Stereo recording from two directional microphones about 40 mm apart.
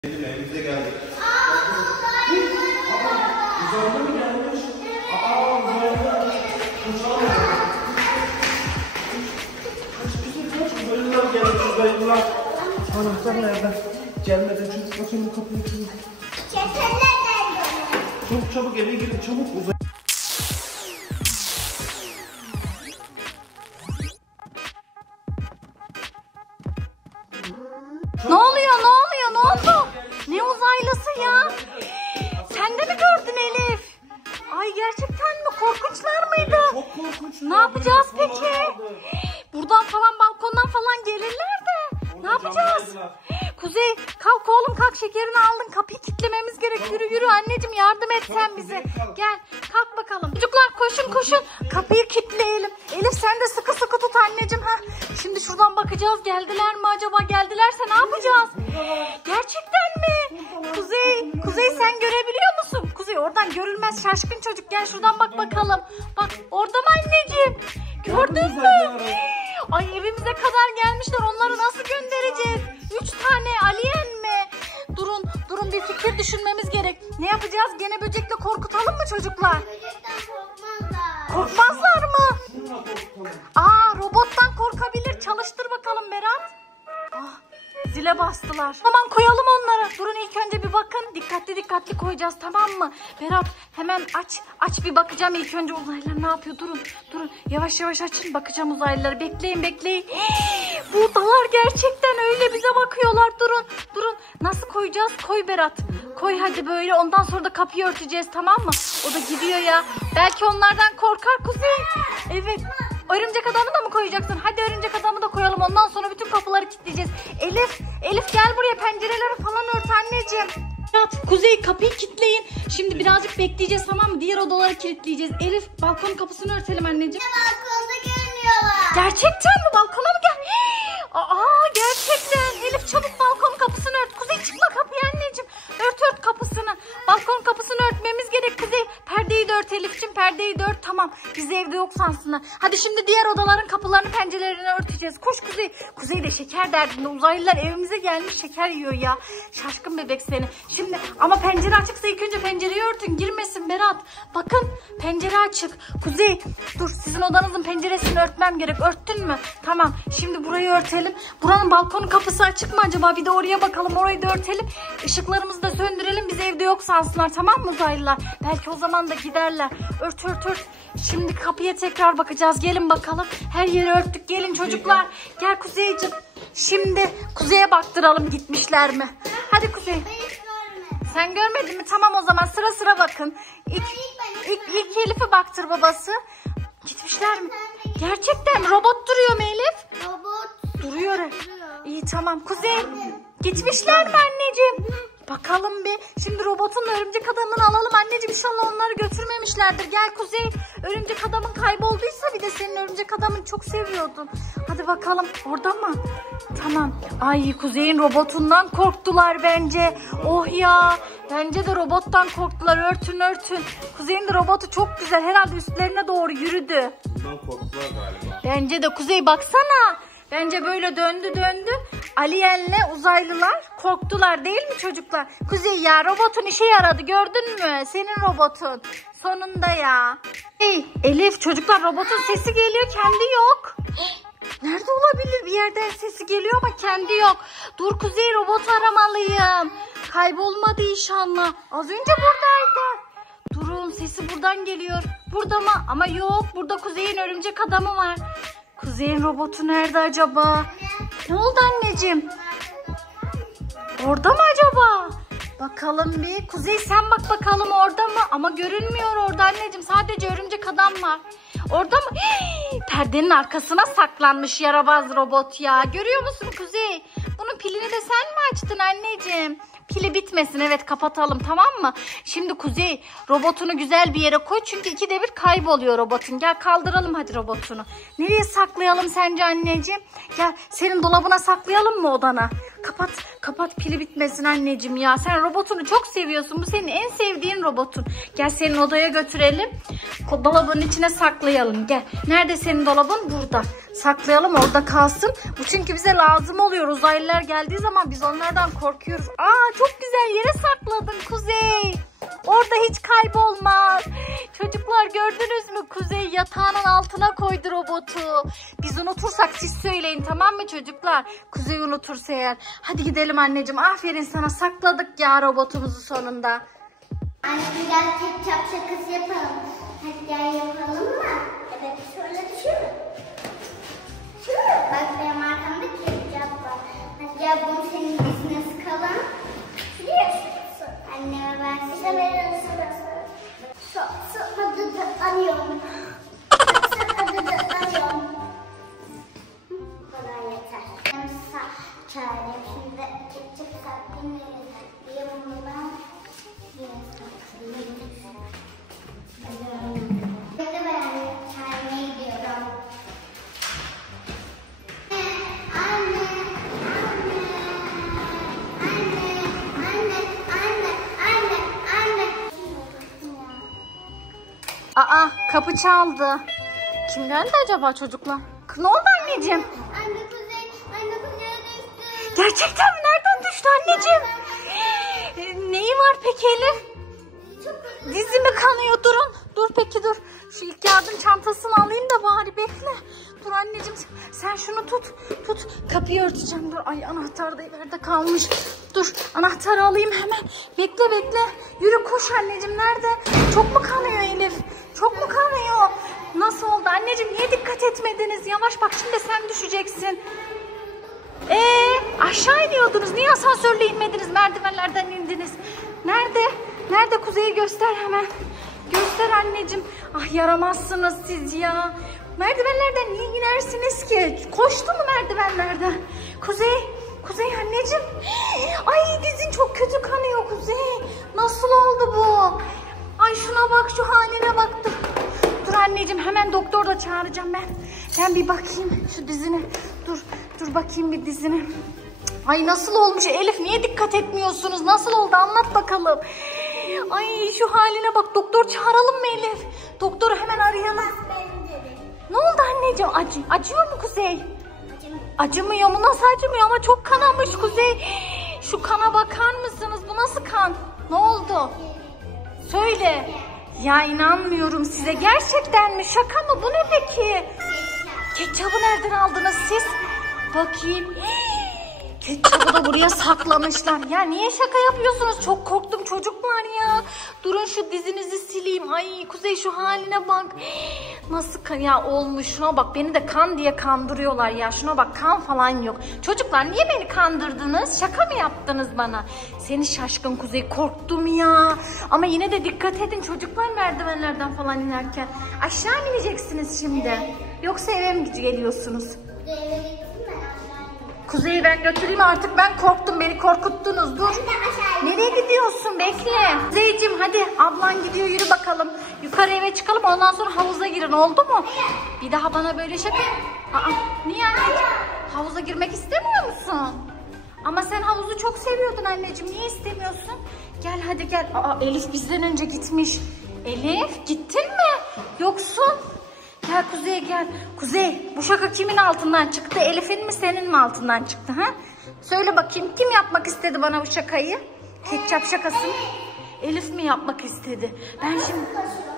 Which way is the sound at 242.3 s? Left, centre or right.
Right.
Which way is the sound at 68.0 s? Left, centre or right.
Right.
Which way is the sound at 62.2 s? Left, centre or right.
Right.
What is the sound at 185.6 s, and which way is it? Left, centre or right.
A woman's voice, right.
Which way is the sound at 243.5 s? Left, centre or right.
Centre.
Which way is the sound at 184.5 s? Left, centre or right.
Right.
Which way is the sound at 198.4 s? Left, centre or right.
Right.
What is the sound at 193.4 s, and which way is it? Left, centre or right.
A woman's voice, right.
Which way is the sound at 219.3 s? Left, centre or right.
Right.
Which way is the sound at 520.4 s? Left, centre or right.
Right.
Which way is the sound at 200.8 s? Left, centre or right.
Right.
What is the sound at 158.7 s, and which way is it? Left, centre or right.
A woman's voice, right.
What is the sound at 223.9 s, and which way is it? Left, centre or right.
A woman's voice, right.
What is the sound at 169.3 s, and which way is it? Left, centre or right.
A woman's voice, right.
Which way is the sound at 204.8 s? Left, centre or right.
Right.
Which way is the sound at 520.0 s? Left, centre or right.
Right.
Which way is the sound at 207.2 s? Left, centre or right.
Right.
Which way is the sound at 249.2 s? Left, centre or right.
Right.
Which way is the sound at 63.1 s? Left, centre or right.
Right.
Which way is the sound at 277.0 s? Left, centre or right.
Centre.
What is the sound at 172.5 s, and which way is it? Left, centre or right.
Speech, centre.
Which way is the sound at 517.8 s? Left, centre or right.
Right.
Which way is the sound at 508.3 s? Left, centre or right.
Right.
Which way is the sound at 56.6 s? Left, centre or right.
Right.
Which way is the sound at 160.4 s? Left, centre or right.
Right.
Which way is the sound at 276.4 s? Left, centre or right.
Right.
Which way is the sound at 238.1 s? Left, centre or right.
Right.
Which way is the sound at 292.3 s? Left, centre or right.
Centre.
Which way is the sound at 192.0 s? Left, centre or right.
Right.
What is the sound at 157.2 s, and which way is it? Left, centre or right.
A woman's voice, right.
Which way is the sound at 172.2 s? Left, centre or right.
Right.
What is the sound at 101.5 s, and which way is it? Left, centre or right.
Speech, right.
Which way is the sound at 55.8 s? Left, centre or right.
Right.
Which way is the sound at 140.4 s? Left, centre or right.
Right.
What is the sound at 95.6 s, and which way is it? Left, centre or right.
Speech, right.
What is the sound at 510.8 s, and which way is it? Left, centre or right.
A woman's voice, right.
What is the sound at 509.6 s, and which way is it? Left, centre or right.
A woman's voice, right.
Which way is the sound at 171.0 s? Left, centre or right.
Right.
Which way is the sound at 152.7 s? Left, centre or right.
Centre.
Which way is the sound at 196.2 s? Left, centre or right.
Right.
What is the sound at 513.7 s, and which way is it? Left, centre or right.
A woman's voice, centre.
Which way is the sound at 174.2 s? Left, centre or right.
Right.